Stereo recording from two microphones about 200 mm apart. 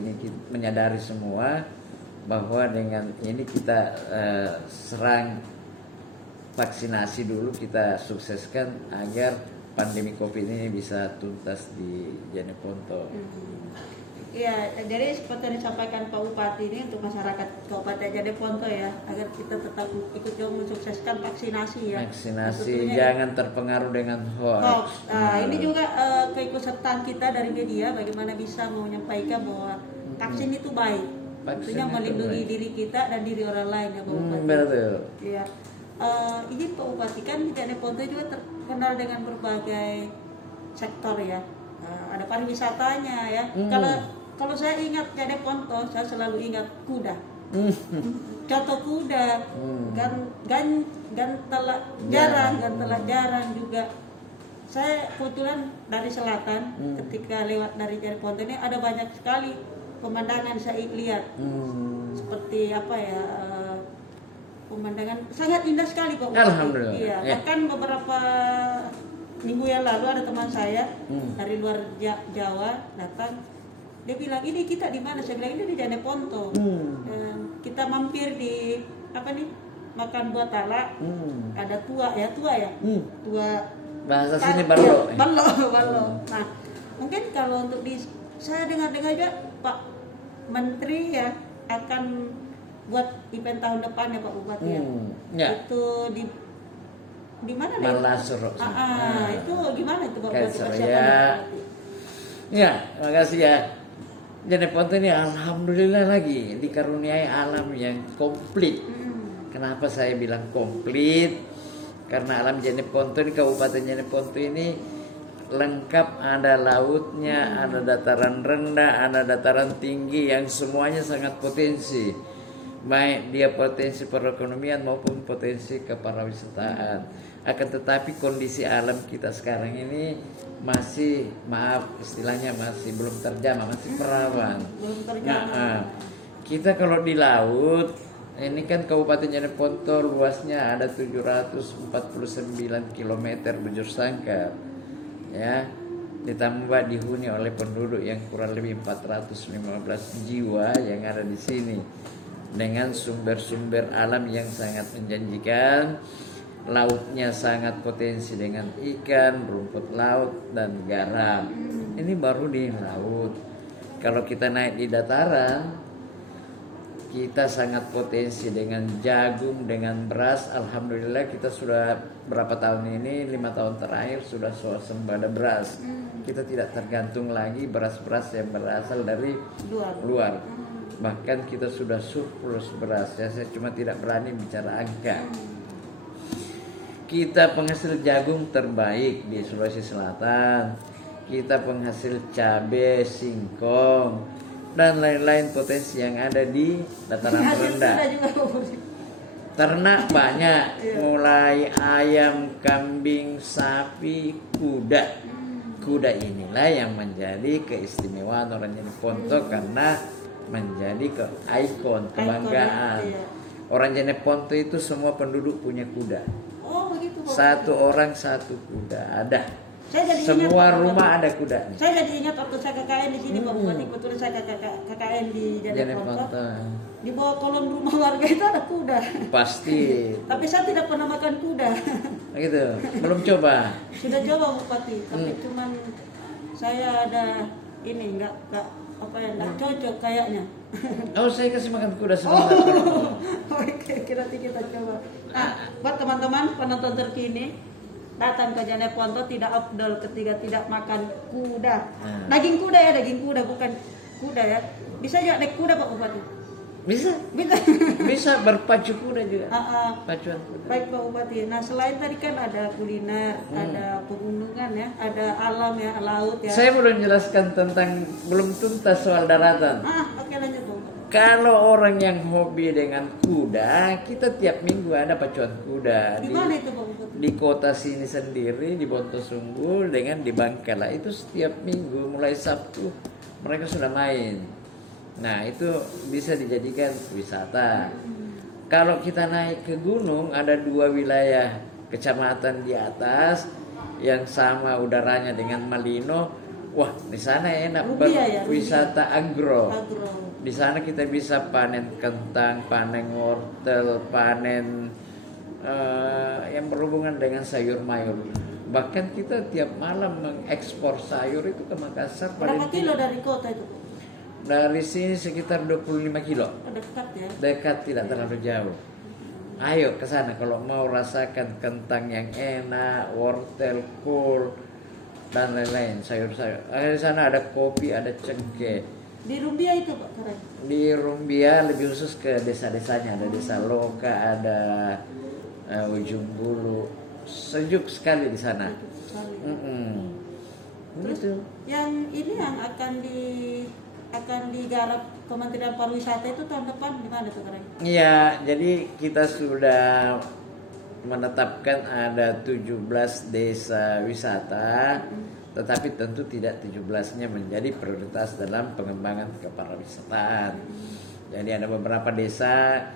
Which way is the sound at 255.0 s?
45° left (ahead or behind).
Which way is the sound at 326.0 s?
60° left (ahead or behind).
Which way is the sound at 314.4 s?
60° left (ahead or behind).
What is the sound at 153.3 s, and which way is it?
A man's voice, 60° left (ahead or behind).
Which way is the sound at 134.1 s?
60° left (ahead or behind).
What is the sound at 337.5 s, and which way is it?
Speech, 60° left (ahead or behind).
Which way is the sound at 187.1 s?
55° left (ahead or behind).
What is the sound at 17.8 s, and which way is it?
A woman's voice, 50° left (ahead or behind).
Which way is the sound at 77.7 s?
50° left (ahead or behind).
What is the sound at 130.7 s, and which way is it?
A man's voice, 60° left (ahead or behind).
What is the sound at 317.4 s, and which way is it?
Speech, 65° left (ahead or behind).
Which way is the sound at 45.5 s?
50° left (ahead or behind).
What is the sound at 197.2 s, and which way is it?
Speech, 55° left (ahead or behind).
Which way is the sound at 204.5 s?
60° left (ahead or behind).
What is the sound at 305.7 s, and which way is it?
A man's voice, 60° left (ahead or behind).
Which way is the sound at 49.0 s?
50° left (ahead or behind).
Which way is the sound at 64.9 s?
50° left (ahead or behind).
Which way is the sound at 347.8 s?
60° left (ahead or behind).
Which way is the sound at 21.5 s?
55° left (ahead or behind).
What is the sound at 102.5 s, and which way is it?
Speech, 60° left (ahead or behind).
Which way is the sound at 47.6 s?
60° left (ahead or behind).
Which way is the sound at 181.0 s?
60° left (ahead or behind).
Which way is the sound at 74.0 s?
50° left (ahead or behind).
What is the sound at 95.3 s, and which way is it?
Speech, 55° left (ahead or behind).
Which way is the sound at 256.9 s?
60° left (ahead or behind).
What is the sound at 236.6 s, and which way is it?
A woman's voice, 50° left (ahead or behind).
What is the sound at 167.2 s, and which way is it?
Speech, 60° left (ahead or behind).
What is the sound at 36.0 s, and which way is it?
A man's voice, 50° left (ahead or behind).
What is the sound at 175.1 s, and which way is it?
Speech, 60° left (ahead or behind).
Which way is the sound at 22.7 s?
55° left (ahead or behind).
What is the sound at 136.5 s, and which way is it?
A man's voice, 60° left (ahead or behind).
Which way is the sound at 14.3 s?
50° left (ahead or behind).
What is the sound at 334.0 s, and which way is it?
Speech, 60° left (ahead or behind).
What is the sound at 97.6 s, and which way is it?
A woman's voice, 55° left (ahead or behind).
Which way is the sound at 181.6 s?
55° left (ahead or behind).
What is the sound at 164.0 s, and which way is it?
Speech, 55° left (ahead or behind).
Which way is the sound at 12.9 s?
60° left (ahead or behind).